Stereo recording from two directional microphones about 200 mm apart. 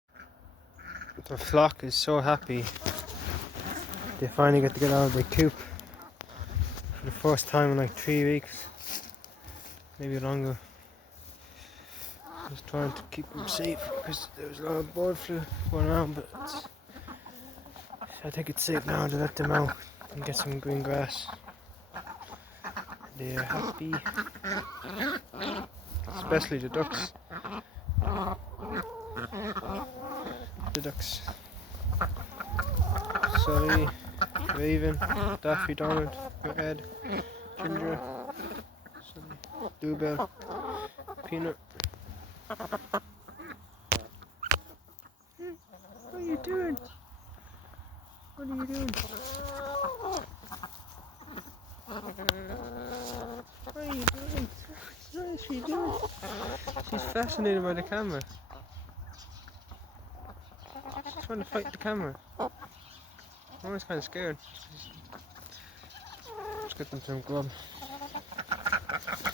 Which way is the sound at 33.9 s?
30° left (ahead or behind).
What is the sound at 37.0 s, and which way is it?
Speech, 50° right (ahead or behind).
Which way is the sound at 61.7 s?
10° right (ahead or behind).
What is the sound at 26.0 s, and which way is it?
Dog, 5° right (ahead or behind).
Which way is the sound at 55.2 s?
15° left (ahead or behind).